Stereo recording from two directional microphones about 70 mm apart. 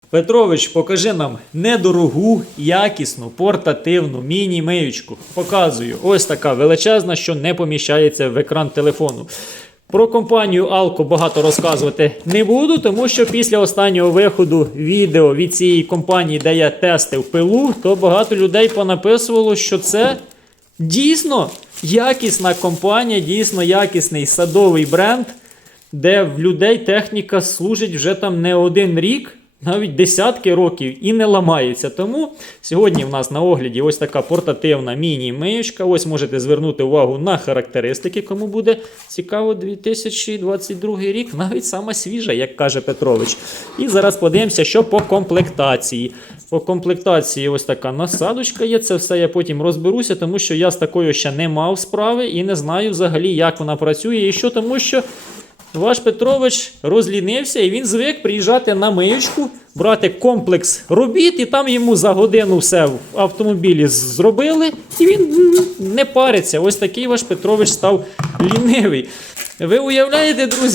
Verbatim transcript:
Петрович, покажи нам недорогу, якісну, портативну міні-миючку. Показую. Ось така величезна, що не поміщається в екран телефону. Про компанію Alco багато розказувати не буду, тому що після останнього виходу відео від цієї компанії, де я тестив пилу, то багато людей понаписувало, що це дійсно якісна компанія, дійсно якісний садовий бренд, де в людей техніка служить вже там не один рік, навіть десятки років і не ламається. Тому сьогодні в нас на огляді ось така портативна міні-миючка. Ось можете звернути увагу на характеристики, кому буде цікаво. дві тисячі двадцять другий рік, навіть сама свіжа, як каже Петрович. І зараз подивимося, що по комплектації. По комплектації ось така насадочка є, це все я потім розберуся, тому що я з такою ще не мав справи і не знаю взагалі, як вона працює і що, тому що ваш Петрович розлінився і він звик приїжджати на миючку, брати комплекс робіт, і там йому за годину все в автомобілі зробили, і він не париться. Ось такий ваш Петрович став лінивий. Ви уявляєте, друзі?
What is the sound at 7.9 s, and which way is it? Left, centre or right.
Speech, left.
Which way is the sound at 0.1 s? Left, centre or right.
Centre.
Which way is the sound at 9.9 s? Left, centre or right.
Left.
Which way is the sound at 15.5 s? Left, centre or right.
Centre.